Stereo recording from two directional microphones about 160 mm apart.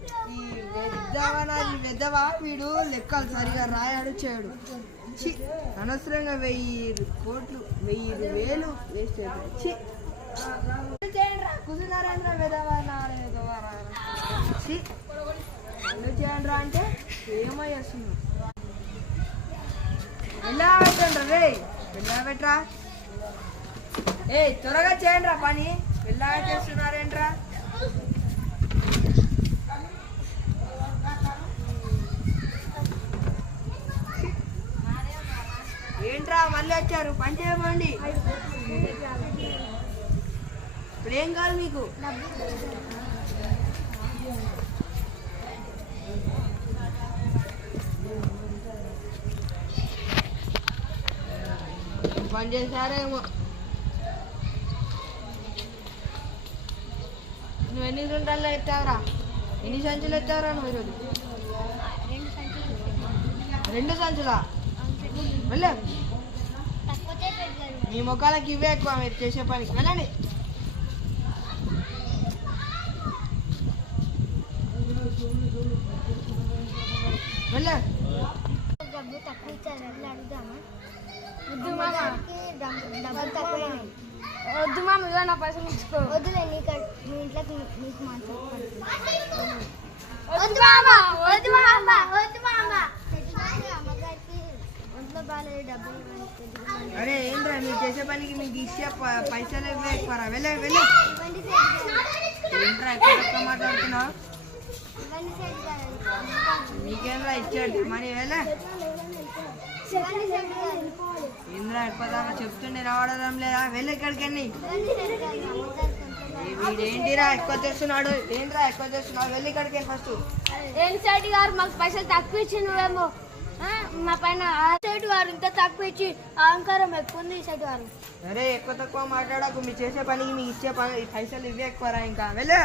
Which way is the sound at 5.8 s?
25° right (ahead or behind).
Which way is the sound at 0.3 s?
25° right (ahead or behind).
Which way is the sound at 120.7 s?
10° right (ahead or behind).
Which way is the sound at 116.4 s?
Centre (ahead or behind).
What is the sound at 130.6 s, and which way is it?
A child's voice, 15° right (ahead or behind).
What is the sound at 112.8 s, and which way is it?
Speech, centre (ahead or behind).